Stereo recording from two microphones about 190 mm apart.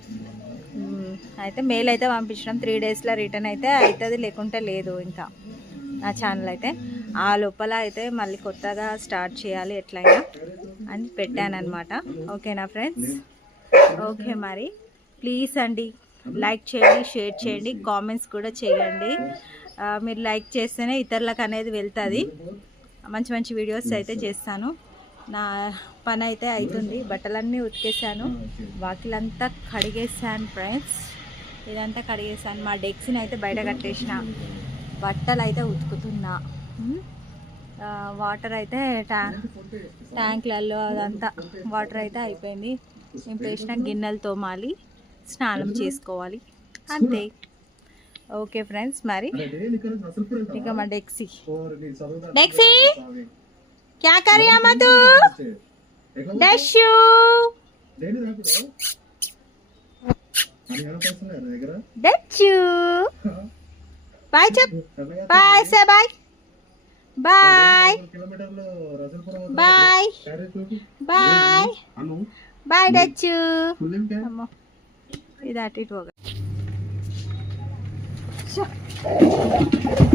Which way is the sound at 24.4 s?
20° left (ahead or behind).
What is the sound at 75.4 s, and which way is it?
Speech, 10° left (ahead or behind).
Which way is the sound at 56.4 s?
15° left (ahead or behind).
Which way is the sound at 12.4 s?
10° left (ahead or behind).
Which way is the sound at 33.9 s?
10° left (ahead or behind).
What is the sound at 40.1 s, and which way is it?
A woman's voice, 25° right (ahead or behind).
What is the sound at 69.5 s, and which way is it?
A child's voice, 20° left (ahead or behind).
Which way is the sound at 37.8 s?
10° right (ahead or behind).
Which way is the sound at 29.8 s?
10° right (ahead or behind).